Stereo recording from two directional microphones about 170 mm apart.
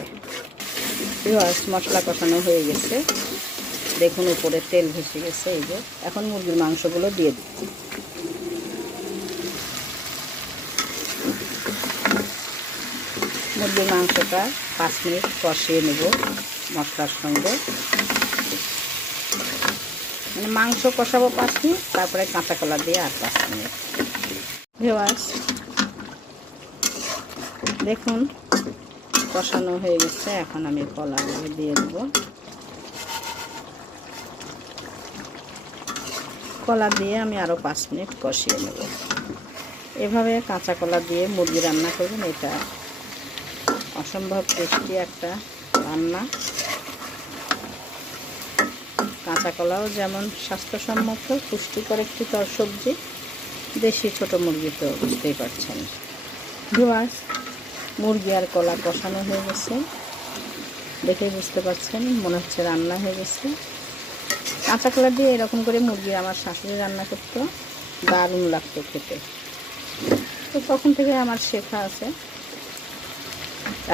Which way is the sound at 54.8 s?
5° left (ahead or behind).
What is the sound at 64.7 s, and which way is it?
Speech, 15° left (ahead or behind).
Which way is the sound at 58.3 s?
20° left (ahead or behind).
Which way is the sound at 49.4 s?
10° left (ahead or behind).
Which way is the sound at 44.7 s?
10° left (ahead or behind).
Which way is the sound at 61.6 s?
20° left (ahead or behind).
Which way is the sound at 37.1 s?
10° right (ahead or behind).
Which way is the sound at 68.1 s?
25° left (ahead or behind).